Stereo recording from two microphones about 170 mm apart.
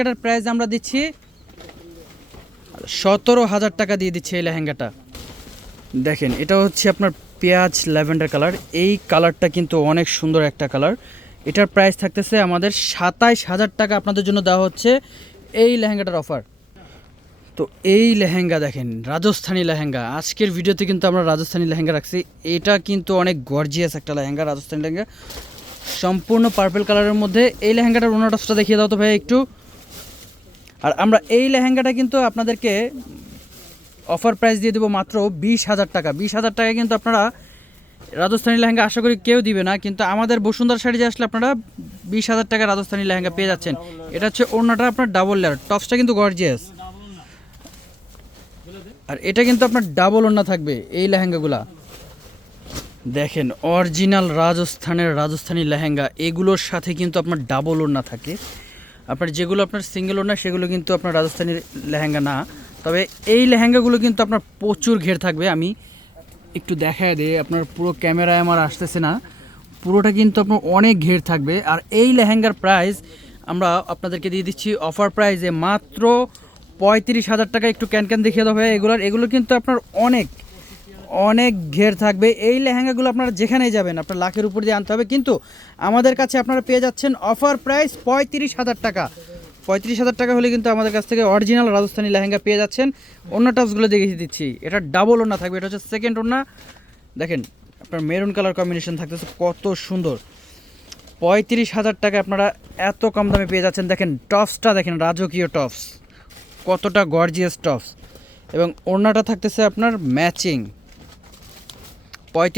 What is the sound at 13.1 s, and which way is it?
Speech, 15° left (ahead or behind).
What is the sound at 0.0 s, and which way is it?
Speech, 5° right (ahead or behind).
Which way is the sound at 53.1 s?
5° right (ahead or behind).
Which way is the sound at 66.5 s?
30° right (ahead or behind).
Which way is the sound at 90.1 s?
Centre (ahead or behind).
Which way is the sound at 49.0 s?
5° right (ahead or behind).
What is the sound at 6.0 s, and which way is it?
Speech, 15° right (ahead or behind).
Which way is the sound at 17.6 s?
15° right (ahead or behind).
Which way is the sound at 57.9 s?
10° left (ahead or behind).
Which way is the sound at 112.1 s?
5° left (ahead or behind).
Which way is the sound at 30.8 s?
5° left (ahead or behind).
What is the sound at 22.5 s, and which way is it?
Speech, 10° right (ahead or behind).